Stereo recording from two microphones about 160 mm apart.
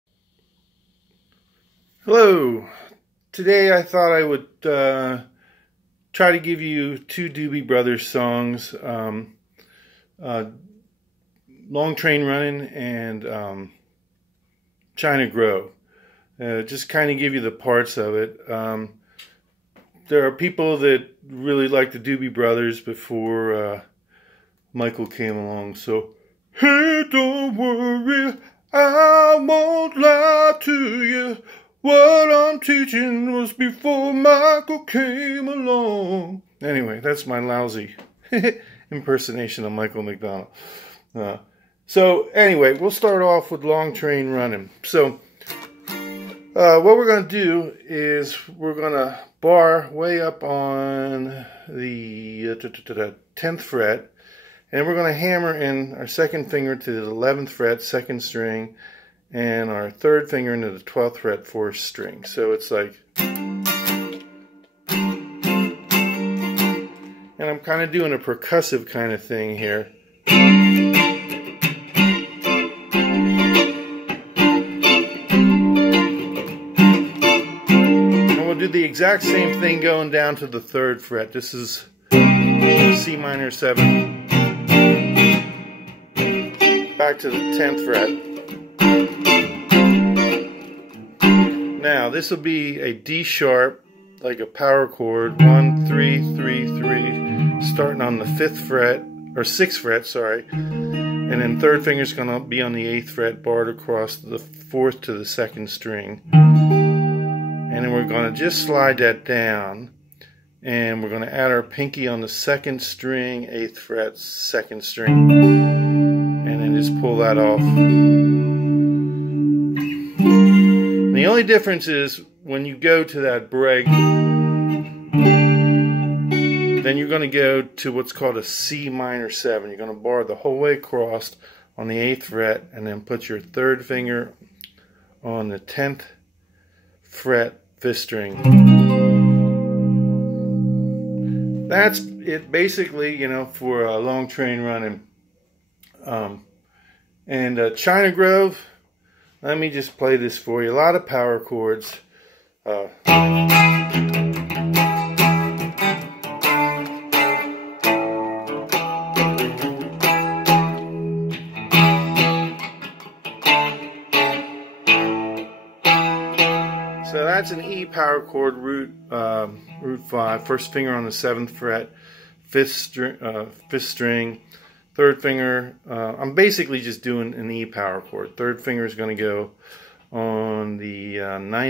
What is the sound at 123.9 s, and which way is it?
Guitar, 30° left (ahead or behind).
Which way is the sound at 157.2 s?
35° left (ahead or behind).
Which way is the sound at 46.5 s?
20° right (ahead or behind).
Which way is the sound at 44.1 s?
25° right (ahead or behind).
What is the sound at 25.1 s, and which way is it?
Speech, 25° right (ahead or behind).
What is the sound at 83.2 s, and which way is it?
Speech, 25° right (ahead or behind).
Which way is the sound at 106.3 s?
35° left (ahead or behind).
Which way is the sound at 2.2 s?
25° right (ahead or behind).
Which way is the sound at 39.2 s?
30° right (ahead or behind).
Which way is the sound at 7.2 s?
25° right (ahead or behind).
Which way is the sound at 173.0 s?
15° right (ahead or behind).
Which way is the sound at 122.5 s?
30° right (ahead or behind).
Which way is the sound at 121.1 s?
30° right (ahead or behind).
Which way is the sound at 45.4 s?
20° left (ahead or behind).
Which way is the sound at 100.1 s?
25° right (ahead or behind).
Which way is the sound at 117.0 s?
30° right (ahead or behind).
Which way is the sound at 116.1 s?
35° left (ahead or behind).